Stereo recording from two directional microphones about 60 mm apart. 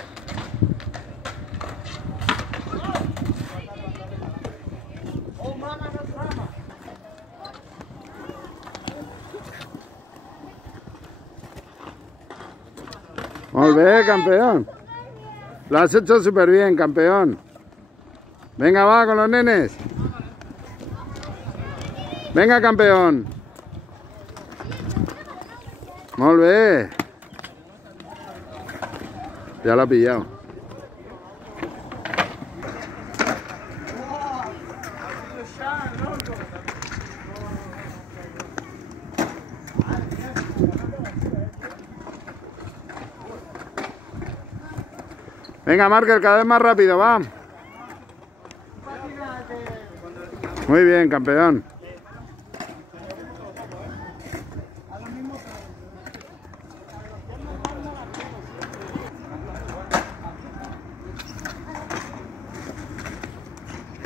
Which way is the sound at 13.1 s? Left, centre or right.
Centre.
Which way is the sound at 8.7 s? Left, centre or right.
Centre.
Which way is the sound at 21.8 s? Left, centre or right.
Centre.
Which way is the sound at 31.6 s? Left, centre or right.
Right.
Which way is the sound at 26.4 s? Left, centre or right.
Centre.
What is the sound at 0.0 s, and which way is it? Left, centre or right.
Clip-clop, centre.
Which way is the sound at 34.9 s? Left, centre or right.
Right.